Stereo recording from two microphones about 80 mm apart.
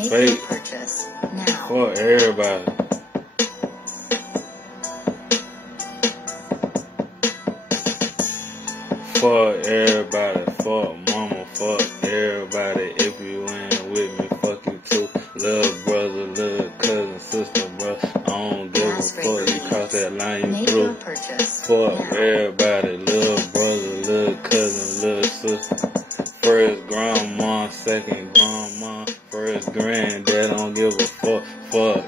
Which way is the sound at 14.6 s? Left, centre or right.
Left.